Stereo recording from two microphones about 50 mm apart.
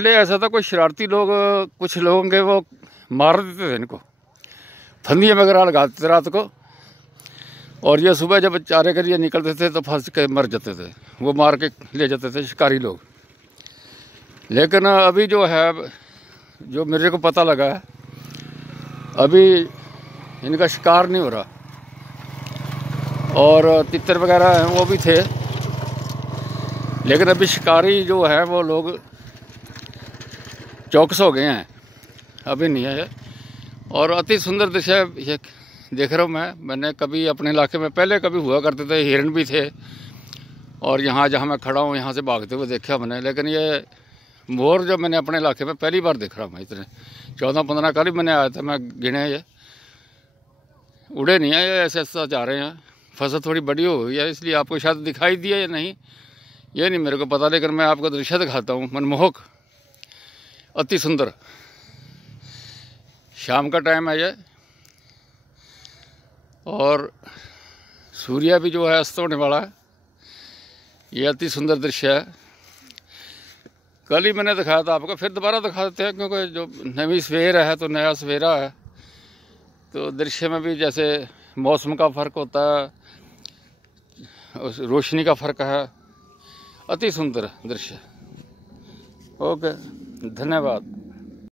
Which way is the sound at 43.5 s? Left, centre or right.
Centre.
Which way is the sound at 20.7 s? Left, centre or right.
Right.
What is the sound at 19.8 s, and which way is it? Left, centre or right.
Vehicle, right.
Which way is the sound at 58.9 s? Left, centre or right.
Centre.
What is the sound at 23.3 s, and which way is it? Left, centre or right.
Speech, right.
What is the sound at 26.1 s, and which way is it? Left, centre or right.
Vehicle, left.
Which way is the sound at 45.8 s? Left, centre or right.
Centre.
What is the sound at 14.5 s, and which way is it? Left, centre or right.
Speech, right.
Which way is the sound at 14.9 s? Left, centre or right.
Right.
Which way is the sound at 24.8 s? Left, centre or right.
Right.